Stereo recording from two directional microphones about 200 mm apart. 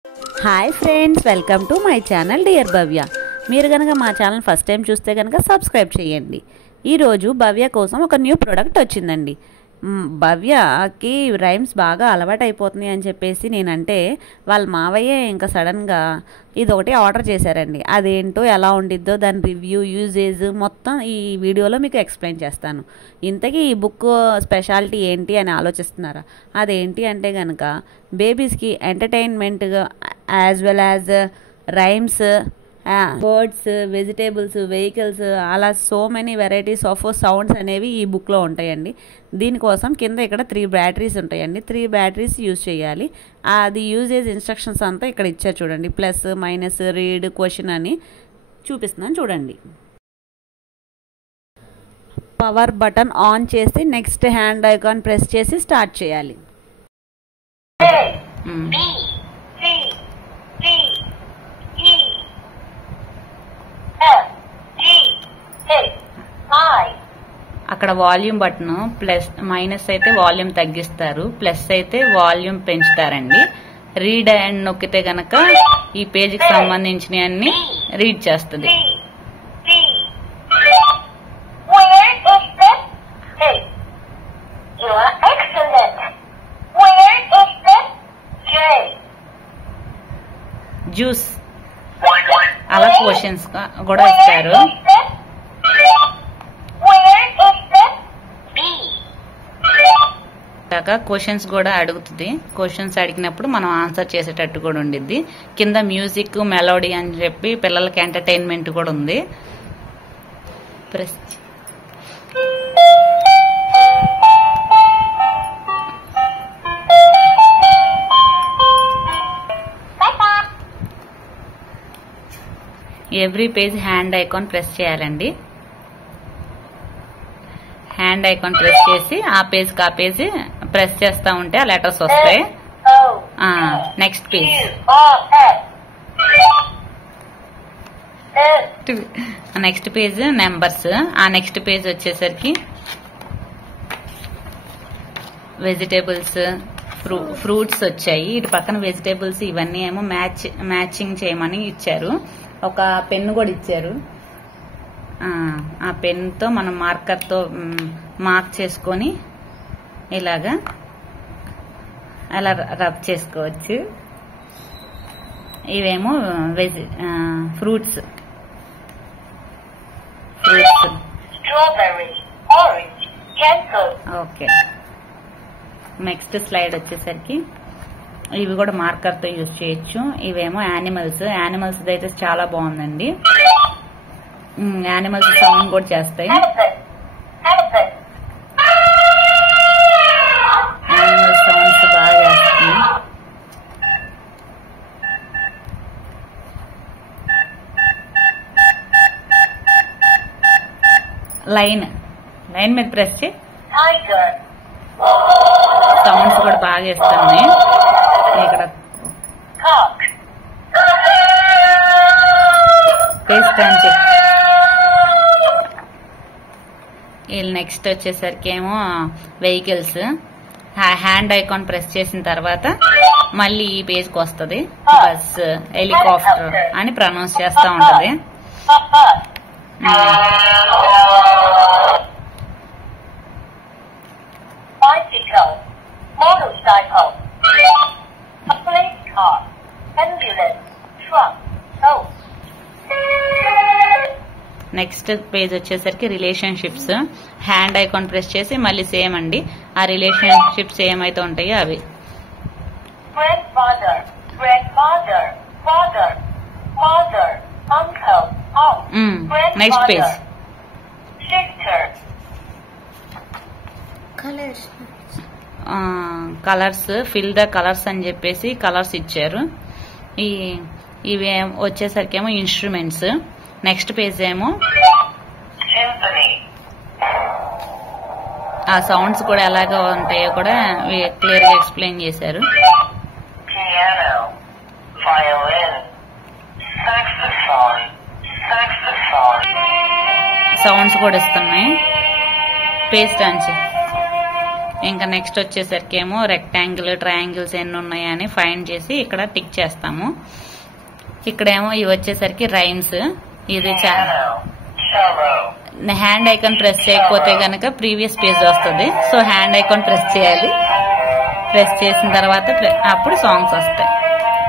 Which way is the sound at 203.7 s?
20° right (ahead or behind).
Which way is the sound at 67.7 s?
5° left (ahead or behind).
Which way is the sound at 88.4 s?
10° right (ahead or behind).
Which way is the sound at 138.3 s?
10° right (ahead or behind).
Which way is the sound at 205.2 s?
20° right (ahead or behind).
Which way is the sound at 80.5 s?
10° right (ahead or behind).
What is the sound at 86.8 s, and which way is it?
Child singing, 5° right (ahead or behind).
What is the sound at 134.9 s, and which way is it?
Speech, 10° right (ahead or behind).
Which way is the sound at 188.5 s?
10° right (ahead or behind).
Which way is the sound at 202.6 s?
10° right (ahead or behind).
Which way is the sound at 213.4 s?
10° right (ahead or behind).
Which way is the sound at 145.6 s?
Centre (ahead or behind).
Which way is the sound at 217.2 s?
Centre (ahead or behind).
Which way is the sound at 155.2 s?
10° right (ahead or behind).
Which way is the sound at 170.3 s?
5° right (ahead or behind).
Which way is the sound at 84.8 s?
10° right (ahead or behind).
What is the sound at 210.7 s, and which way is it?
Crowing, 10° right (ahead or behind).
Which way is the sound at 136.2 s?
10° right (ahead or behind).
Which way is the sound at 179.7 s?
10° right (ahead or behind).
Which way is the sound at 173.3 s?
5° right (ahead or behind).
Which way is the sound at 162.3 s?
Centre (ahead or behind).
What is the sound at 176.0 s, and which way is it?
A woman's voice, 10° right (ahead or behind).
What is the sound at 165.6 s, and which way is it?
A woman's voice, 5° right (ahead or behind).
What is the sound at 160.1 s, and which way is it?
A woman's voice, centre (ahead or behind).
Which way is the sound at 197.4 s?
10° right (ahead or behind).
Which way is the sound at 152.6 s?
10° right (ahead or behind).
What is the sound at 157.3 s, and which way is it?
A woman's voice, centre (ahead or behind).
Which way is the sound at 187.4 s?
10° right (ahead or behind).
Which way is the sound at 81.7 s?
10° right (ahead or behind).